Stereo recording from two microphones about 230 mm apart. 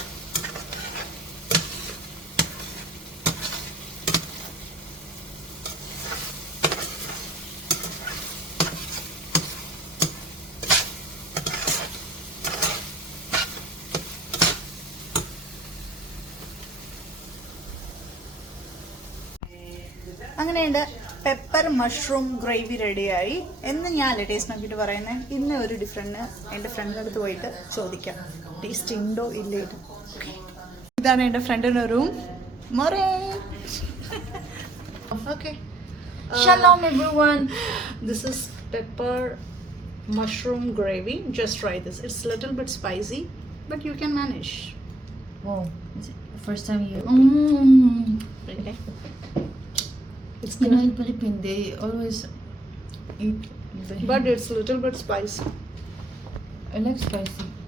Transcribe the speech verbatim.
അങ്ങനെ എൻ്റെ pepper mushroom gravy റെഡിയായി എന്ന് ഞാനല്ലേ ടേസ്റ്റ് നോക്കിയിട്ട് പറയുന്നത്. ഇന്ന് ഒരു ഡിഫറൻറ്റ് എൻ്റെ ഫ്രണ്ടിൻ്റെ അടുത്ത് പോയിട്ട് ചോദിക്കാം ടേസ്റ്റ് ഉണ്ടോ ഇല്ലേ. ഇതാണ് എൻ്റെ ഫ്രണ്ടിൻ്റെ room. മോറേ okay. Shalom everyone. This is pepper mushroom gravy. Just try this. It's a little bit spicy, but you can manage. Wow. Is it the first time you mm. Okay. It's you know in Philippines they always eat the but it's a little bit spicy. I like spicy.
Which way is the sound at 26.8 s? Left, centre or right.
Centre.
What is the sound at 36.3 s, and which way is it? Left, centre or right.
A woman's voice, centre.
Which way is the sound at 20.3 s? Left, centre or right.
Centre.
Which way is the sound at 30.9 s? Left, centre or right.
Centre.